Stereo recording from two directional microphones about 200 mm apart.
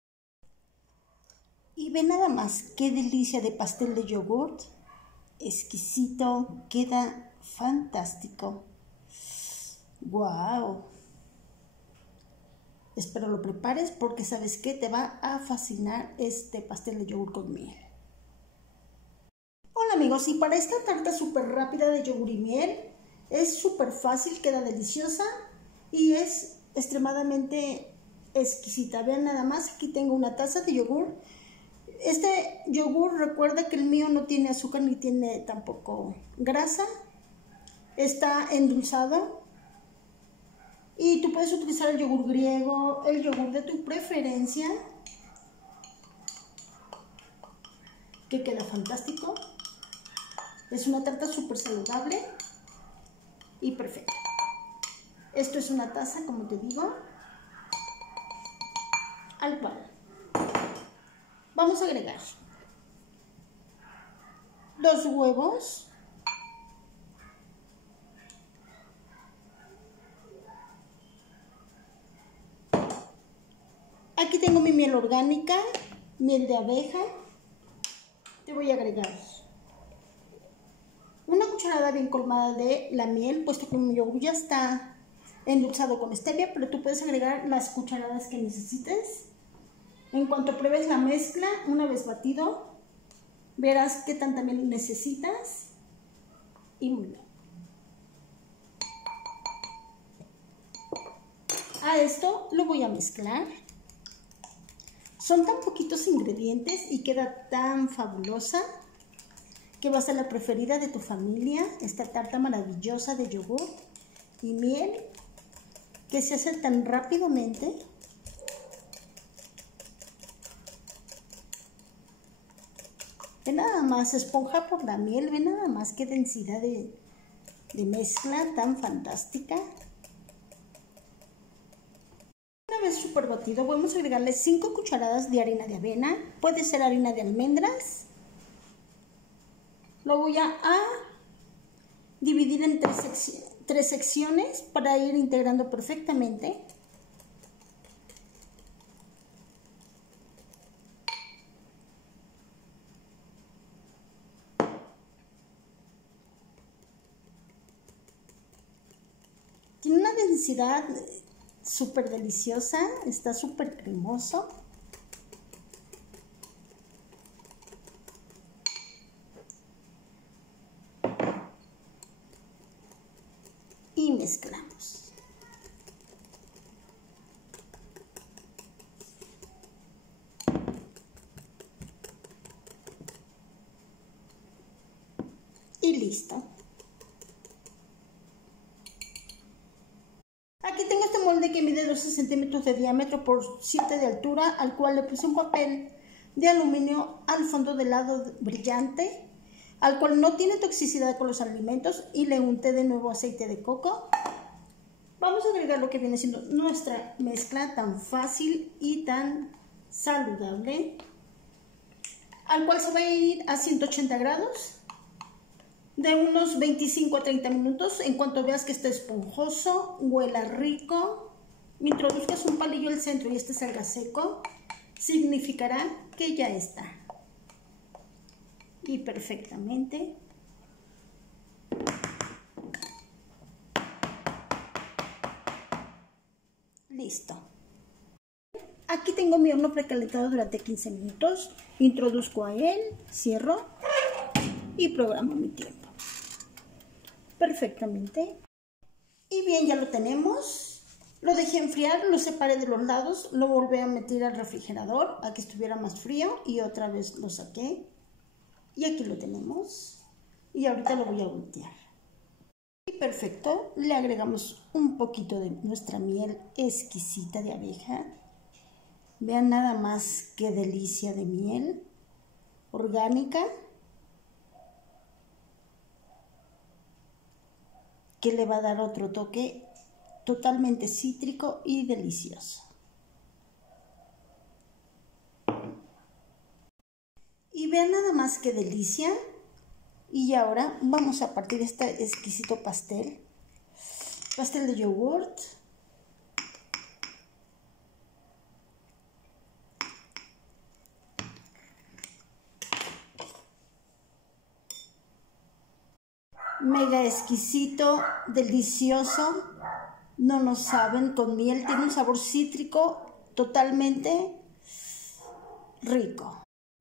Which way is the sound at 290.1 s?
40° left (ahead or behind).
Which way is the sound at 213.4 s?
45° left (ahead or behind).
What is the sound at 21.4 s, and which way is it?
A woman's voice, 55° left (ahead or behind).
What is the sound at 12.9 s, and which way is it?
A woman's voice, 50° left (ahead or behind).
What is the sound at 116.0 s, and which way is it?
A woman's voice, 45° left (ahead or behind).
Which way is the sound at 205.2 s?
50° left (ahead or behind).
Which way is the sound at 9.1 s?
35° left (ahead or behind).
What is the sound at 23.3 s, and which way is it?
A woman's voice, 50° left (ahead or behind).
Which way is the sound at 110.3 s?
50° left (ahead or behind).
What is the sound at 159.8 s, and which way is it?
A woman's voice, 45° left (ahead or behind).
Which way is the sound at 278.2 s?
40° left (ahead or behind).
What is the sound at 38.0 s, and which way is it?
A woman's voice, 45° left (ahead or behind).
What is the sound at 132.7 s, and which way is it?
A woman's voice, 45° left (ahead or behind).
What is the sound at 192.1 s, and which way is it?
A woman's voice, 45° left (ahead or behind).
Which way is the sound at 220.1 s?
45° left (ahead or behind).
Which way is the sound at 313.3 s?
40° left (ahead or behind).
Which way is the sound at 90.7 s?
45° left (ahead or behind).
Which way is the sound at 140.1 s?
45° left (ahead or behind).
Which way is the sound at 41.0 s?
45° left (ahead or behind).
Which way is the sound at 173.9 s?
45° left (ahead or behind).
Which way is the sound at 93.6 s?
50° left (ahead or behind).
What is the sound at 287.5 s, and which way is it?
A woman's voice, 50° left (ahead or behind).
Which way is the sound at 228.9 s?
50° left (ahead or behind).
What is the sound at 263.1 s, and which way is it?
A woman's voice, 45° left (ahead or behind).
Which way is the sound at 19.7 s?
35° left (ahead or behind).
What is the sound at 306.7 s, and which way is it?
A woman's voice, 45° left (ahead or behind).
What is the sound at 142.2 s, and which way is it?
A woman's voice, 45° left (ahead or behind).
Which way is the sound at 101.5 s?
50° left (ahead or behind).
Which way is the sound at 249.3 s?
45° left (ahead or behind).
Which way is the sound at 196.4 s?
45° left (ahead or behind).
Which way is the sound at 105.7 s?
45° left (ahead or behind).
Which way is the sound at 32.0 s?
50° left (ahead or behind).